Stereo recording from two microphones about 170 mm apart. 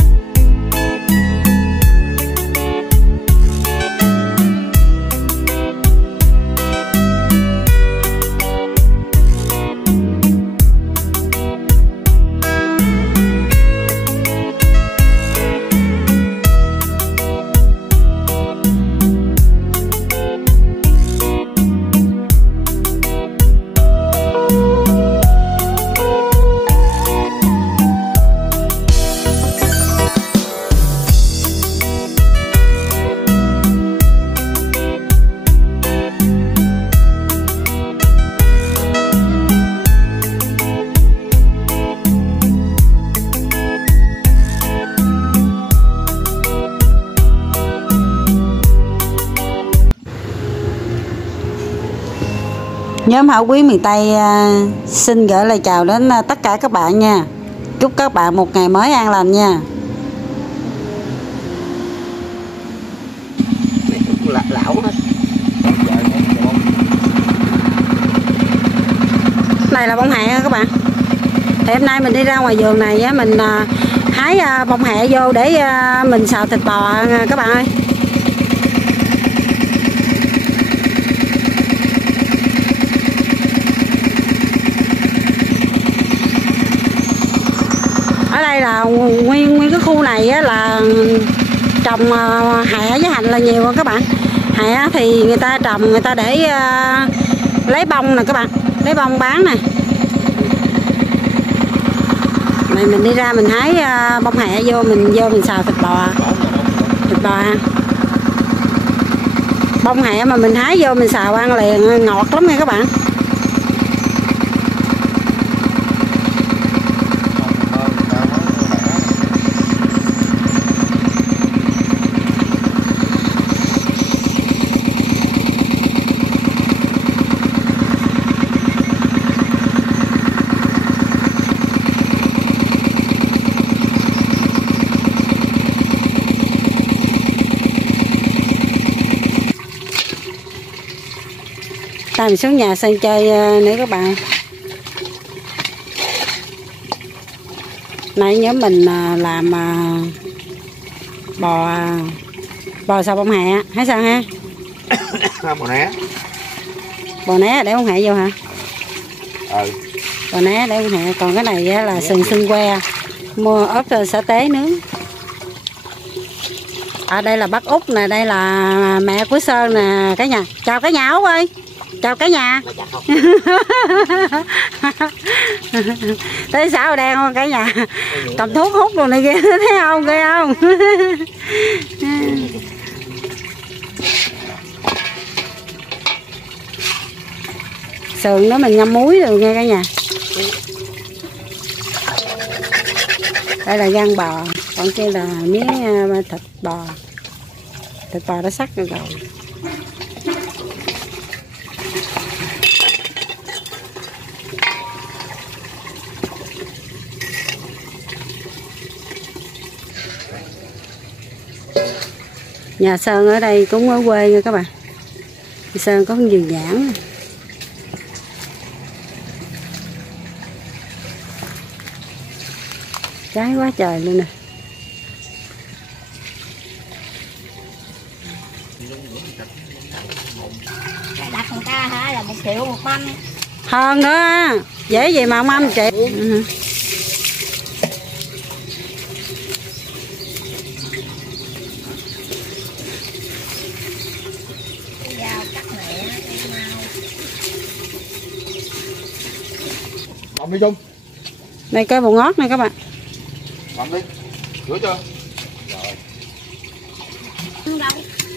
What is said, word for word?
Nhóm Hảo Quý miền Tây xin gửi lời chào đến tất cả các bạn nha. Chúc các bạn một ngày mới an lành nha. Lão hết. Này là bông hẹ các bạn. Thì hôm nay mình đi ra ngoài vườn này á, mình hái bông hẹ vô để mình xào thịt bò các bạn ơi. Ở đây là nguyên nguyên cái khu này á, là trồng hẹ với hành là nhiều các bạn. Hẹ thì người ta trồng, người ta để uh, lấy bông nè các bạn, lấy bông bán nè. Này mình đi ra mình hái uh, bông hẹ vô, mình vô mình xào thịt bò, thịt bò ăn. Bông hẹ mà mình hái vô mình xào ăn liền ngọt lắm nha các bạn. Mình xuống nhà sang chơi nữa các bạn. Nãy nhóm mình làm bò bò xào bông hẹ, thấy sao ha? Bò né. Bò né để bông hẹ vô hả? Ừ. Bò né để bông hẹ, còn cái này là sừng sưng que, mua ốp sa tế nướng. Ở đây là bác Út nè, đây là mẹ của Sơn nè cả nhà. Chào cả nhà Út ơi. Chào cả nhà. Thấy sao đen không cả nhà? Cầm thuốc hút rồi này kia, thấy không, ghê không? Sườn đó mình ngâm muối rồi nghe cả nhà. Đây là gan bò, còn kia là miếng thịt bò. Thịt bò đã sắc rồi. Nhà Sơn ở đây cũng ở quê nha các bạn. Sơn có vườn nhãn. Trái quá trời luôn nè. Đặt người ta hả là một triệu một mâm. Hơn nữa, dễ gì mà mâm chị. Ừ. Bấm đi Trung. Đây cây bồ ngót này các bạn. Bấm đi. Rửa chưa? Rồi.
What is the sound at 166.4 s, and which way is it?
Trickle, 35° left (ahead or behind).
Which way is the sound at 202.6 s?
20° left (ahead or behind).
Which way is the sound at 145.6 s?
5° left (ahead or behind).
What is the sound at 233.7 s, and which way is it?
Speech, centre (ahead or behind).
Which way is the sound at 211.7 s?
60° right (ahead or behind).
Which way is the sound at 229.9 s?
60° left (ahead or behind).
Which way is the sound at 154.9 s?
20° left (ahead or behind).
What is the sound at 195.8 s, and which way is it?
Speech, centre (ahead or behind).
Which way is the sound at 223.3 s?
5° right (ahead or behind).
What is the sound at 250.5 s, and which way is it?
Speech, 55° left (ahead or behind).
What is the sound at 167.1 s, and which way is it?
Speech, centre (ahead or behind).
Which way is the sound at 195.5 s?
15° right (ahead or behind).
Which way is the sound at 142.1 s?
Centre (ahead or behind).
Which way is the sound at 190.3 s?
25° left (ahead or behind).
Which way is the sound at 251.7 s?
Centre (ahead or behind).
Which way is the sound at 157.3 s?
Centre (ahead or behind).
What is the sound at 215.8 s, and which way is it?
Speech, centre (ahead or behind).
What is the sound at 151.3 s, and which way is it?
Speech, centre (ahead or behind).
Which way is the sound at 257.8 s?
55° left (ahead or behind).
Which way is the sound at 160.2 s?
Centre (ahead or behind).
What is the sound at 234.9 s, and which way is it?
Speech, centre (ahead or behind).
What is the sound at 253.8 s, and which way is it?
Speech, 20° left (ahead or behind).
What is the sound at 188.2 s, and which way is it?
Speech, 5° left (ahead or behind).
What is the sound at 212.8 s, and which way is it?
Speech, centre (ahead or behind).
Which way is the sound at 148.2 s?
Centre (ahead or behind).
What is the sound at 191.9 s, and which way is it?
Rub, 25° left (ahead or behind).